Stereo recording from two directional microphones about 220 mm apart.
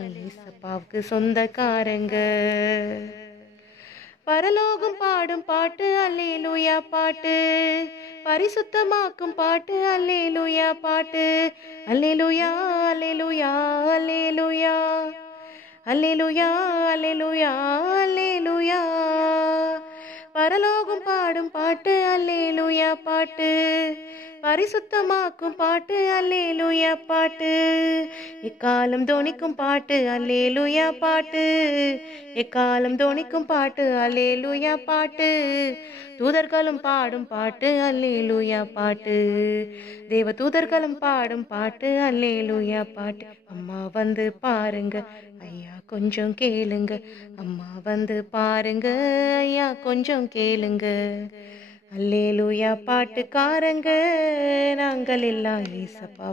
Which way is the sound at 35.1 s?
50° left (ahead or behind).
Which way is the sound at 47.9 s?
10° left (ahead or behind).